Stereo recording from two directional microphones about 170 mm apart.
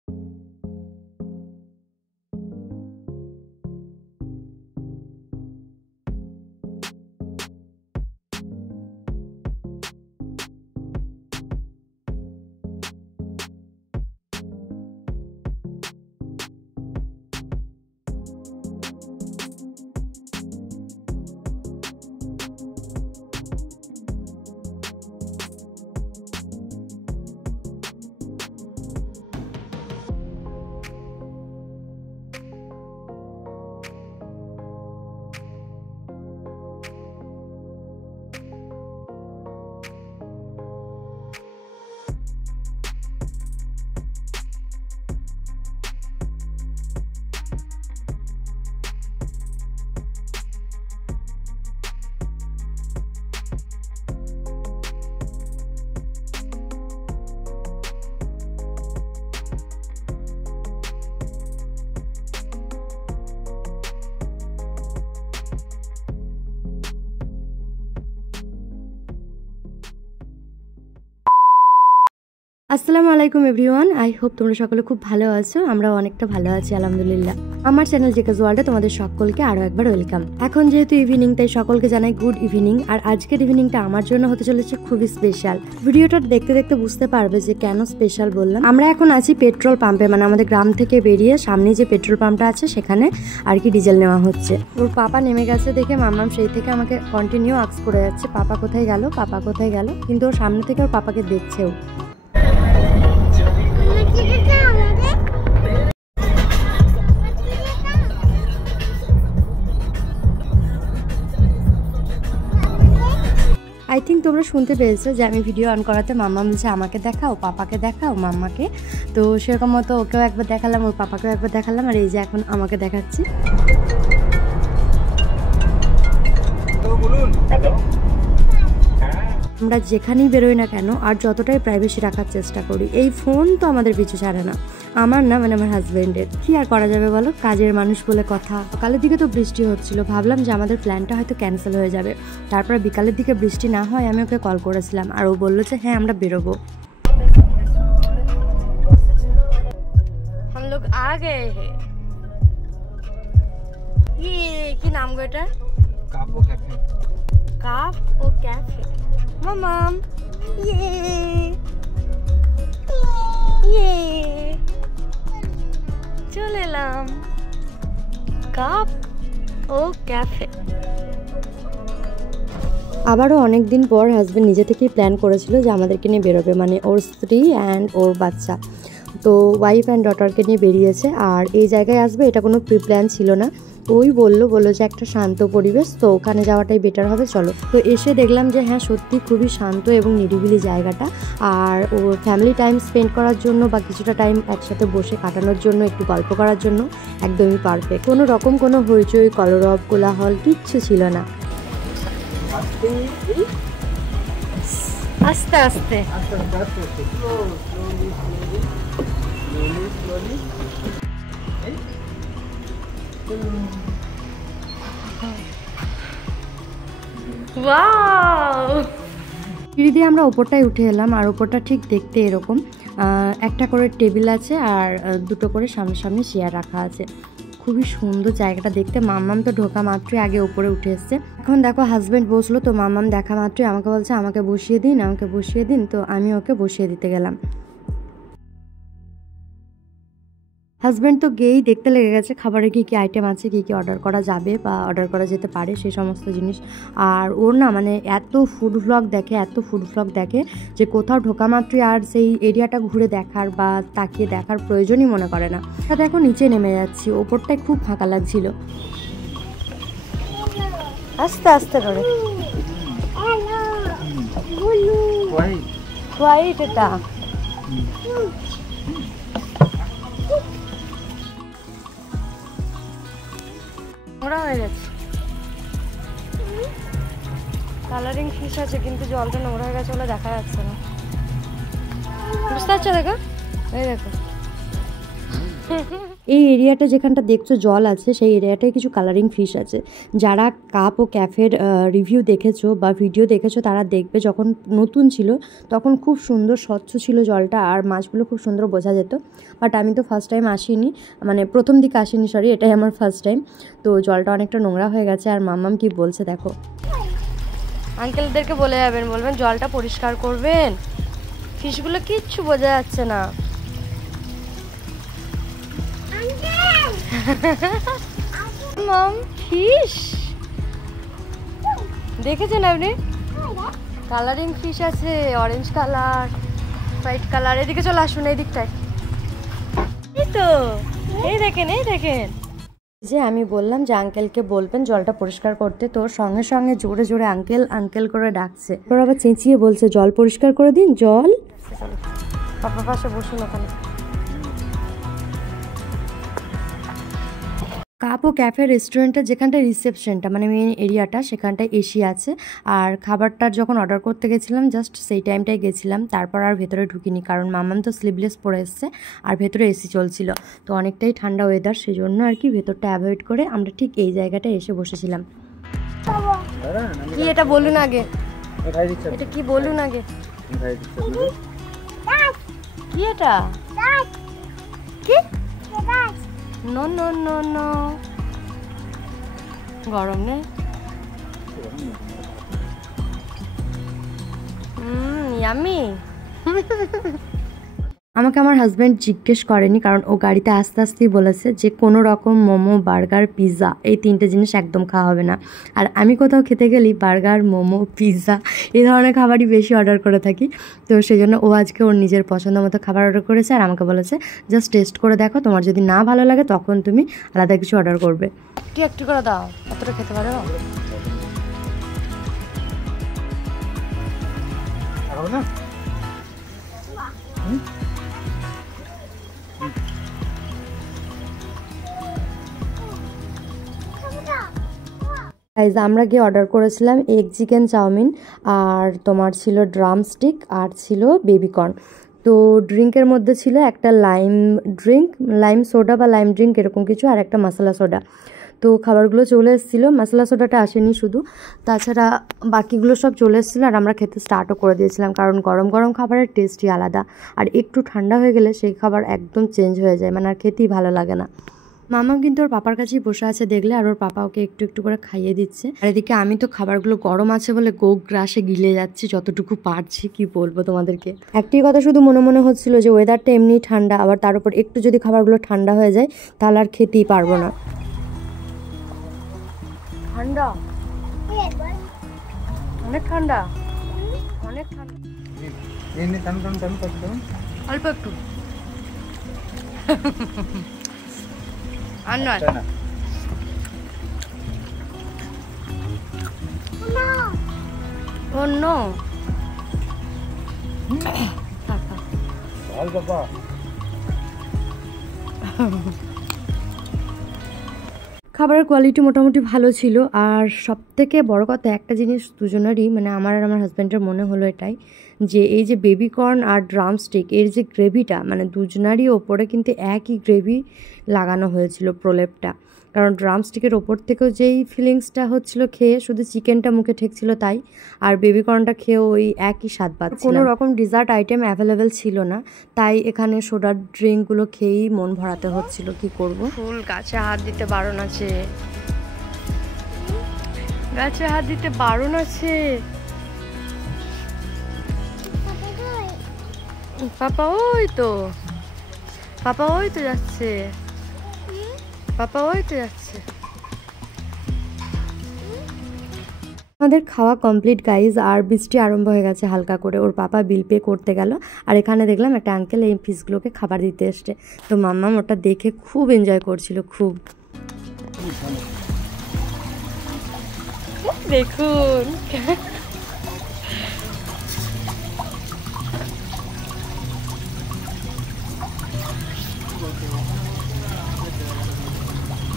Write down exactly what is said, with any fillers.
আসসালামু আলাইকুম everyone, I hope তোমরা সকলে খুব ভালো আছো। আমরাও অনেকটা ভালো আছি আলহামদুলিল্লাহ। আমার চ্যানেল জেকাজ ওয়ার্ল্ডে তোমাদের সকলকে আরো একবার ওয়েলকাম। এখন যেহেতু ইভিনিং, তাই সকলকে জানাই গুড ইভিনিং। আর আজকের ইভিনিংটা আমার জন্য হতে চলেছে খুবই স্পেশাল। ভিডিওটা দেখতে দেখতে বুঝতে পারবে যে কেন স্পেশাল বললাম। আমরা এখন আছি পেট্রোল পাম্পে, মানে আমাদের গ্রাম থেকে বেরিয়ে সামনে যে পেট্রোল পাম্পটা আছে সেখানে আর কি ডিজেল নেওয়া হচ্ছে। ওর পাপা নেমে গেছে দেখে মাম্মাম সেই থেকে আমাকে কন্টিনিউ আস্ক করে যাচ্ছে, পাপা কোথায় গেল, পাপা কোথায় গেল। কিন্তু ওর সামনে থেকে ওর পাপাকে দেখছেও। আই থিঙ্ক তোমরা শুনতে পেয়েছো যে আমি ভিডিও অন করাতে মাম্মা বলছে আমাকে দেখাও, পাপাকে দেখাও, মাম্মাকে। তো সেরকম মতো ওকেও একবার দেখালাম, ওর পাপাকেও একবার দেখালাম, আর এই যে এখন আমাকে দেখাচ্ছি। আমরা যেখানেই বেরোই না কেন আর যতটাই প্রাইভেসি রাখার চেষ্টা করি, এই ফোন তো আমাদের পিছু ছাড়ে না। আমার না, মানে আমার হাজব্যান্ডের। কি আর করা যাবে বলো, কাজের মানুষ বলে কথা। সকালের দিকে তো বৃষ্টি হচ্ছিল, ভাবলাম যে আমাদের প্ল্যানটা হয়তো ক্যান্সেল হয়ে যাবে। তারপর বিকালের দিকে বৃষ্টি না হয় আমি ওকে কল করেছিলাম, আর ও বললো যে হ্যাঁ আমরা বেরোবো। हम लोग आ गए हैं। ये কি নাম গো এটা? কাপো ক্যাফে। কাপ ও ক্যাফে। মামাম ইয়ে ইয়ে চলে এলাম কাপ ও ক্যাফে। আবারও অনেক দিন পর হাজব্যান্ড নিজে থেকেই প্ল্যান করেছিল যে আমাদেরকে নিয়ে বেরোবে, মানে ওর স্ত্রী অ্যান্ড ওর বাচ্চা। তো ওয়াইফ অ্যান্ড ডটারকে নিয়ে বেরিয়েছে। আর এই জায়গায় আসবে এটা কোনো প্রি প্ল্যান ছিল না, ওই বললো বললো যে একটা শান্ত পরিবেশ, তো ওখানে যাওয়াটাই বেটার হবে, চলো। তো এসে দেখলাম যে হ্যাঁ সত্যি খুবই শান্ত এবং নিরিবিলি জায়গাটা। আর ও ফ্যামিলি টাইম স্পেন্ড করার জন্য বা কিছুটা টাইম একসাথে বসে কাটানোর জন্য, একটু গল্প করার জন্য একদমই পারফেক্ট। কোনো রকম কোনো হইচই কলরব কোলাহল কিচ্ছু ছিল না। আস্তে আস্তে সিঁড়ি দিয়ে আমরা ওপরটায় উঠে এলাম। আর ওপরটা ঠিক দেখতে এরকম, একটা করে টেবিল আছে আর দুটো করে সামনাসামনি চেয়ার রাখা আছে। খুবই সুন্দর জায়গাটা দেখতে। মাম্মাম তো ঢোকা মাত্রই আগে উপরে উঠে এসছে। এখন দেখো হাজব্যান্ড বসলো, তো মাম্মাম দেখা মাত্রই আমাকে বলছে আমাকে বসিয়ে দিন আমাকে বসিয়ে দিন তো আমি ওকে বসিয়ে দিতে গেলাম। হাজব্যান্ড তো গেয়েই দেখতে লেগে গেছে খাবারে কী কী আইটেম আছে, কী কী অর্ডার করা যাবে বা অর্ডার করা যেতে পারে সেই সমস্ত জিনিস। আর ওর না মানে এত ফুড ভ্লগ দেখে এত ফুড ভ্লগ দেখে যে কোথাও ঢোকা মাত্রই আর সেই এরিয়াটা ঘুরে দেখার বা তাকিয়ে দেখার প্রয়োজনই মনে করে না। দেখো নিচে নেমে যাচ্ছি, ওপরটায় খুব ফাঁকা লাগছিল। আস্তে আস্তে করে হোয়াইট এটা হয়ে গেছে। কালারিং ফিশ আছে কিন্তু জলটা নোংরা হয়ে গেছে বলে দেখা যাচ্ছে না, বুঝতে পারছো? দেখো এই দেখো এই এরিয়াটা যেখানটা দেখছো জল আছে সেই এরিয়াটায় কিছু কালারিং ফিশ আছে। যারা কাপ ও ক্যাফের রিভিউ দেখেছো বা ভিডিও দেখেছো তারা দেখবে যখন নতুন ছিল তখন খুব সুন্দর স্বচ্ছ ছিল জলটা আর মাছগুলো খুব সুন্দর বোঝা যেত। বাট আমি তো ফার্স্ট টাইম আসিনি, মানে প্রথম দিকে আসিনি, সরি এটাই আমার ফার্স্ট টাইম। তো জলটা অনেকটা নোংরা হয়ে গেছে। আর মাম্মাম কি বলছে দেখো, আঙ্কেলদেরকে বলে যাবেন, বলবেন জলটা পরিষ্কার করবেন। ফিশগুলো কিচ্ছু বোঝা যাচ্ছে না। মাম ফিশ দেখেছেন আপনি? কালারিং ফিশ আছে, অরেঞ্জ কালার, হোয়াইট কালার। এদিকে চলে আসুন, এই দিকটায়। এই তো, এই দেখেন, এই দেখেন। যে আমি বললাম যে আঙ্কেলকে বলবেন জলটা পরিষ্কার করতে, তো সঙ্গে সঙ্গে জোরে জোরে আঙ্কেল আঙ্কেল করে ডাকছে। ওরা আবার চেঁচিয়ে বলছে জল পরিষ্কার করে দিন, জল। পাপা পাশে বসুন ওখানে। কাপো ক্যাফে রেস্টুরেন্টে যেখানটা রিসেপশনটা মানে মেন এরিয়াটা, সেখানটায় এসি আছে। আর খাবারটার যখন অর্ডার করতে গেছিলাম জাস্ট সেই টাইমটাই গেছিলাম, তারপর আর ভেতরে ঢুকিনি, কারণ মামাম তো স্লিভলেস পরে এসছে আর ভেতরে এসি চলছিল, তো অনেকটাই ঠান্ডা ওয়েদার, সেই জন্য আর কি ভেতরটা অ্যাভয়েড করে আমরা ঠিক এই জায়গাটায় এসে বসেছিলাম। কি এটা বলুন আগে, এটা কি বলুন আগে, কি এটা কি? নো নো নো নো, গরম নেই। হুম ইয়ামি। আমাকে আমার হাজব্যান্ড জিজ্ঞেস করেনি, কারণ ও গাড়িতে আস্তে আস্তেই বলেছে যে কোনো রকম মোমো, বার্গার, পিৎজা এই তিনটে জিনিস একদম খাওয়া হবে না। আর আমি কোথাও খেতে গেলেই বার্গার, মোমো, পিৎজা এই ধরনের খাবারই বেশি অর্ডার করে থাকি। তো সেই জন্য ও আজকে ওর নিজের পছন্দ মতো খাবার অর্ডার করেছে, আর আমাকে বলেছে জাস্ট টেস্ট করে দেখো, তোমার যদি না ভালো লাগে তখন তুমি আলাদা কিছু অর্ডার করবে। একটু একটু করে দাও, এতটা খেতে পারো? গাইজ আমরা গিয়ে অর্ডার করেছিলাম এগ চিকেন চাউমিন, আর তোমার ছিল ড্রাম স্টিক, আর ছিল বেবিকর্ন। তো ড্রিঙ্কের মধ্যে ছিল একটা লাইম ড্রিঙ্ক, লাইম সোডা বা লাইম ড্রিঙ্ক এরকম কিছু, আর একটা মশলা সোডা। তো খাবারগুলো চলে এসেছিলো, মশলা সোডাটা আসেনি শুধু, তাছাড়া বাকিগুলো সব চলে এসেছিলো। আর আমরা খেতে স্টার্টও করে দিয়েছিলাম, কারণ গরম গরম খাবারের টেস্টই আলাদা, আর একটু ঠান্ডা হয়ে গেলে সেই খাবার একদম চেঞ্জ হয়ে যায়, মানে আর খেতেই ভালো লাগে না। মামা কিন্তু ওর পাপার কাছেই বসে আছে দেখলে, আর ওর পাপা ওকে একটু একটু করে খাইয়ে দিচ্ছে। আর এদিকে আমি তো খাবারগুলো গরম আছে বলে গোগ গ্রাসে গিলে যাচ্ছি যতটুকু পারছি, কি বলবো তোমাদেরকে। একটি কথা শুধু মনে মনে হচ্ছিল যে ওয়েদারটা এমনি ঠান্ডা, আবার তার উপর একটু যদি খাবারগুলো ঠান্ডা হয়ে যায় তাহলে আর খেতেই পারবো না। ঠান্ডা, অনেক ঠান্ডা, অনেক ঠান্ডা, অল্প একটু আর নয়। ও নো, খাবারের কোয়ালিটি মোটামুটি ভালো ছিল। আর সব থেকে বড় কথা একটা জিনিস দুজনেরই মানে আমার আর আমার হাজব্যান্ডের মনে হলো এটাই, যে এই যে বেবিকর্ন আর ড্রাম স্টিক এর যে গ্রেভিটা, মানে দুজনারই ওপরে কিন্তু একই গ্রেভি লাগানো হয়েছিল প্রলেপটা। কারণ ড্রাম স্টিকের ওপর থেকেও যেই ফিলিংসটা হচ্ছিল খেয়ে, শুধু চিকেনটা মুখে ঠেকছিল তাই, আর বেবিকর্নটা খেয়ে ওই একই স্বাদ পাচ্ছিল। কোনো রকম ডিজার্ট আইটেম অ্যাভেলেবেল ছিল না, তাই এখানে সোডার ড্রিঙ্কগুলো খেয়েই মন ভরাতে হচ্ছিল। কি করব, ফুল গাছে হাত দিতে বারণ আছে, গাছে হাত দিতে বারণ আছে। পাপা ওই তো, পাপা ওই তো যাচ্ছে, পাপা ওই তো যাচ্ছে। আমাদের খাওয়া কমপ্লিট গাইজ, আর বৃষ্টি আরম্ভ হয়ে গেছে হালকা করে। ওর পাপা বিল পে করতে গেল, আর এখানে দেখলাম একটা আঙ্কেল এই ফিশগুলোকে খাবার দিতে এসছে। তো মাম্মাম ওটা দেখে খুব এনজয় করছিল, খুব। দেখুন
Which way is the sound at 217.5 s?
Centre (ahead or behind).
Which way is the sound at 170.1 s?
15° right (ahead or behind).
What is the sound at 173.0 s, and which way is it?
Speech, 25° right (ahead or behind).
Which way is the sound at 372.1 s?
Centre (ahead or behind).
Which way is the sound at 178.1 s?
25° right (ahead or behind).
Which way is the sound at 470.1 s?
Centre (ahead or behind).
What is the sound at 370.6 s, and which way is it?
Speech, 5° left (ahead or behind).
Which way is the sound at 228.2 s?
25° right (ahead or behind).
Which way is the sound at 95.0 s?
35° right (ahead or behind).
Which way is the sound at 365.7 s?
Centre (ahead or behind).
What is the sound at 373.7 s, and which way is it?
Speech, centre (ahead or behind).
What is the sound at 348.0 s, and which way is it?
Speech, 35° right (ahead or behind).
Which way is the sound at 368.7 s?
20° left (ahead or behind).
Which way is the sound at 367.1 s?
25° left (ahead or behind).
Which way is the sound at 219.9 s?
30° right (ahead or behind).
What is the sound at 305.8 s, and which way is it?
Speech, 30° right (ahead or behind).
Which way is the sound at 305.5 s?
20° right (ahead or behind).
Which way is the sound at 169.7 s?
Centre (ahead or behind).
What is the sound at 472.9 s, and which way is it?
Speech, 5° left (ahead or behind).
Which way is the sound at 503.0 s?
10° right (ahead or behind).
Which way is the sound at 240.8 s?
35° right (ahead or behind).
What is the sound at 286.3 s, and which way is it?
Speech, 30° right (ahead or behind).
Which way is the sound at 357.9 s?
25° right (ahead or behind).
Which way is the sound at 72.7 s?
25° right (ahead or behind).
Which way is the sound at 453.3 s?
30° right (ahead or behind).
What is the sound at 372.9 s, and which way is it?
Speech, 30° left (ahead or behind).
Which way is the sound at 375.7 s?
5° left (ahead or behind).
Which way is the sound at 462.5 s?
25° right (ahead or behind).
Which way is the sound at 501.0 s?
20° right (ahead or behind).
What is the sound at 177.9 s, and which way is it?
Speech, centre (ahead or behind).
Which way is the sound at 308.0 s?
10° left (ahead or behind).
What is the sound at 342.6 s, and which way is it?
Speech, centre (ahead or behind).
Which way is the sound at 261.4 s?
20° left (ahead or behind).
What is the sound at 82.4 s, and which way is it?
Speech, 25° right (ahead or behind).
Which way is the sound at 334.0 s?
35° right (ahead or behind).